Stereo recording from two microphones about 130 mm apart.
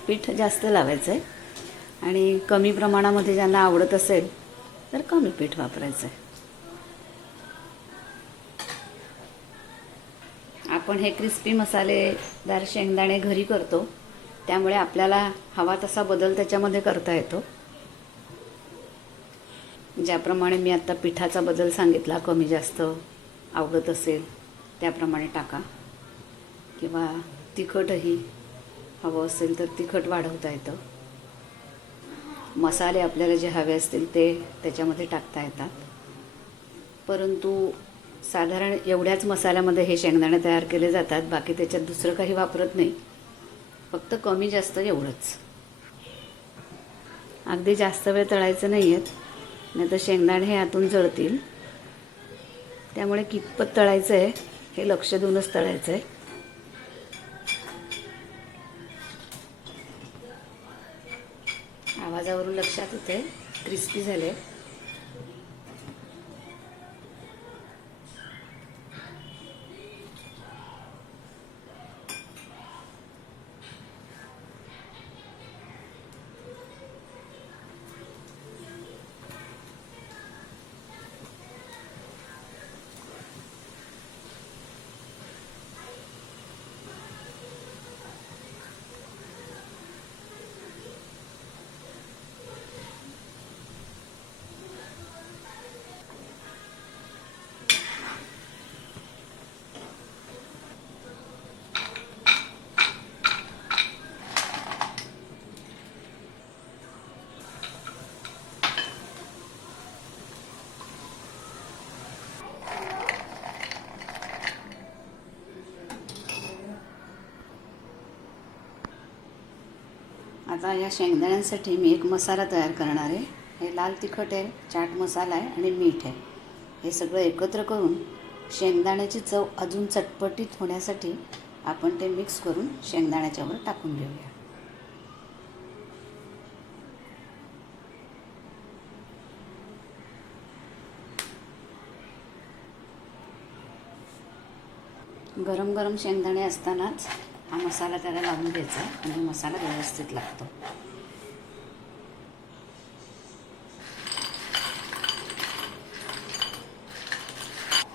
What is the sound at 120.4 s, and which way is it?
A woman's voice, 30° right (ahead or behind).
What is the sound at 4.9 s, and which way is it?
Speech, 25° left (ahead or behind).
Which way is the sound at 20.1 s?
25° left (ahead or behind).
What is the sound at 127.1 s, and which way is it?
A woman's voice, 25° right (ahead or behind).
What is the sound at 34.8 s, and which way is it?
A woman's voice, 30° left (ahead or behind).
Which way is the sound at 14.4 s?
15° left (ahead or behind).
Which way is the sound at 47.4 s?
5° left (ahead or behind).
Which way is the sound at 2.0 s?
15° left (ahead or behind).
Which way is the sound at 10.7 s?
55° left (ahead or behind).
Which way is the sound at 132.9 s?
35° right (ahead or behind).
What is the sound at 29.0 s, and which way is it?
A woman's voice, 25° left (ahead or behind).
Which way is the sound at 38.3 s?
25° left (ahead or behind).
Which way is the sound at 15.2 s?
25° left (ahead or behind).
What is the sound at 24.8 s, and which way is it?
A woman's voice, 30° left (ahead or behind).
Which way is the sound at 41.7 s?
30° left (ahead or behind).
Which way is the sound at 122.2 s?
20° right (ahead or behind).